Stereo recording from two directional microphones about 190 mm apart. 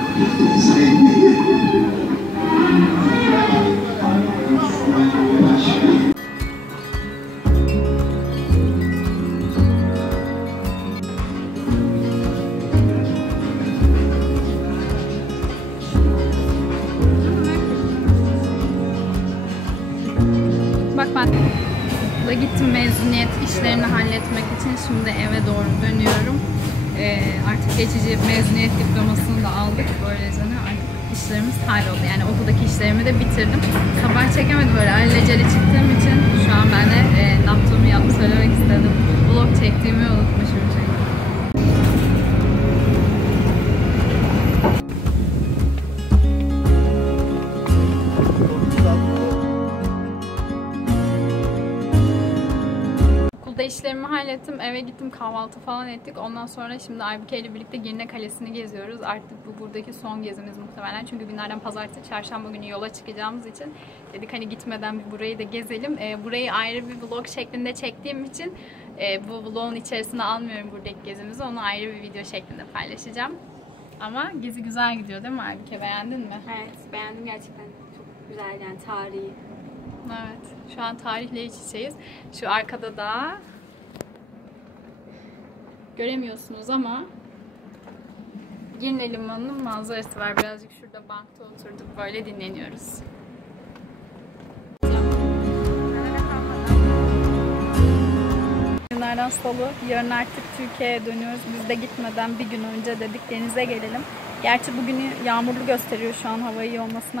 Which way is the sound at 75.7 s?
35° left (ahead or behind).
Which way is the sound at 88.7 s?
15° right (ahead or behind).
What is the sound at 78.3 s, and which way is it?
A woman's voice, 25° right (ahead or behind).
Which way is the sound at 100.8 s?
5° right (ahead or behind).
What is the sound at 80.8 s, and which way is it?
A woman's voice, centre (ahead or behind).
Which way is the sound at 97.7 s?
Centre (ahead or behind).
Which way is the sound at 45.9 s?
Centre (ahead or behind).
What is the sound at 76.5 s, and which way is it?
A woman's voice, 20° right (ahead or behind).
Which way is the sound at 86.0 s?
35° right (ahead or behind).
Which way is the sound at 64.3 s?
5° right (ahead or behind).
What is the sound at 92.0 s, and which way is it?
Speech, 5° right (ahead or behind).